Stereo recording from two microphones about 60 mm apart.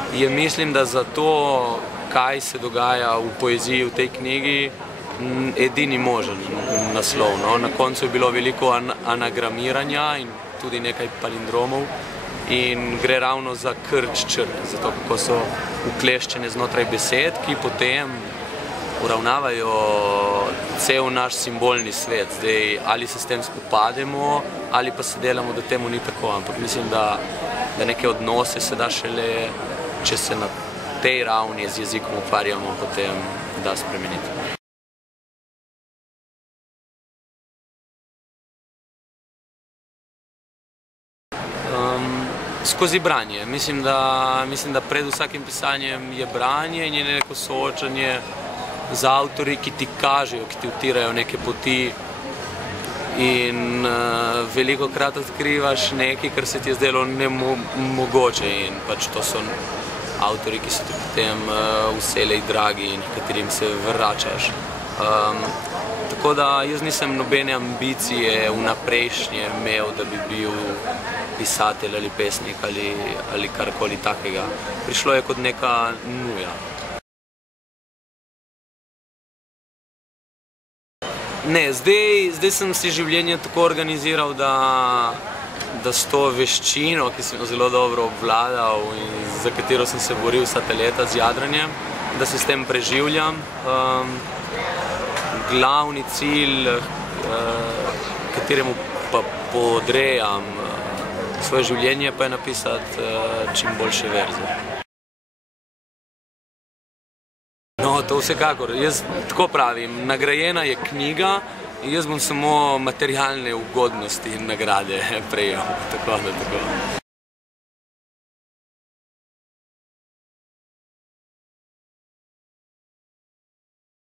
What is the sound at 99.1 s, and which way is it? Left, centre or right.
Speech, centre.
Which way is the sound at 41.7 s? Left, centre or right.
Centre.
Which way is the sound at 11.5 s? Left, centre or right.
Centre.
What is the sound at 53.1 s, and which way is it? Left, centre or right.
Speech, centre.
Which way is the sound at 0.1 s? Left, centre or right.
Centre.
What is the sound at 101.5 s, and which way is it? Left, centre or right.
Speech, centre.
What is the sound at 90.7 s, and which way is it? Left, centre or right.
Speech, centre.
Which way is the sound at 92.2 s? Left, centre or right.
Centre.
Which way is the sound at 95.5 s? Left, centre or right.
Centre.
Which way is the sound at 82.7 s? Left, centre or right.
Centre.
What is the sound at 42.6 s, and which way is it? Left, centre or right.
Speech, centre.